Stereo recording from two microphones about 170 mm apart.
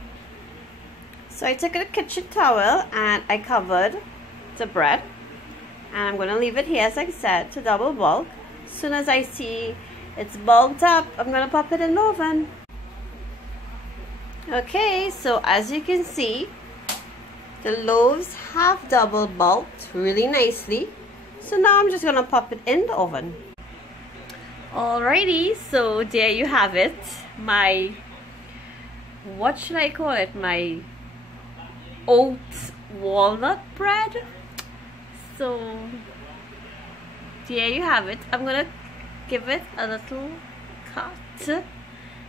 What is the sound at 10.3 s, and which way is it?
A woman's voice, 10° left (ahead or behind).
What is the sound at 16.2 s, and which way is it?
A woman's voice, 40° left (ahead or behind).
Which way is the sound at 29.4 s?
10° right (ahead or behind).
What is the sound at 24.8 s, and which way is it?
A woman's voice, 5° right (ahead or behind).